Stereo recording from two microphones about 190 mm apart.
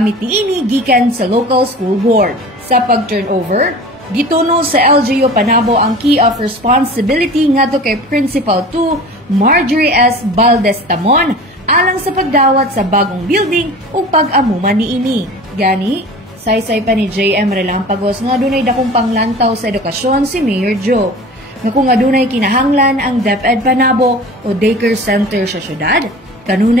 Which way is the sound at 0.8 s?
50° right (ahead or behind).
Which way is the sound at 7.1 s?
50° right (ahead or behind).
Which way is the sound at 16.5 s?
55° right (ahead or behind).